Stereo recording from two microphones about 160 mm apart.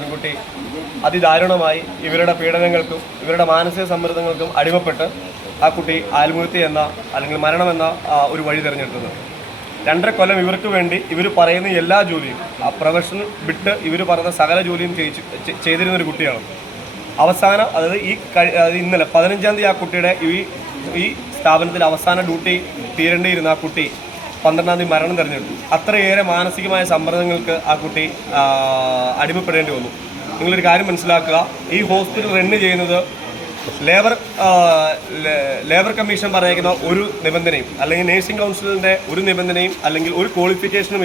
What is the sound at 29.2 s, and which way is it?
A man's voice, centre (ahead or behind).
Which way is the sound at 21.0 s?
10° left (ahead or behind).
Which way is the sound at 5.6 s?
20° left (ahead or behind).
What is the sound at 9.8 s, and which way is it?
Speech, 10° left (ahead or behind).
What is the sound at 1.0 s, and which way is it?
Speech, 15° left (ahead or behind).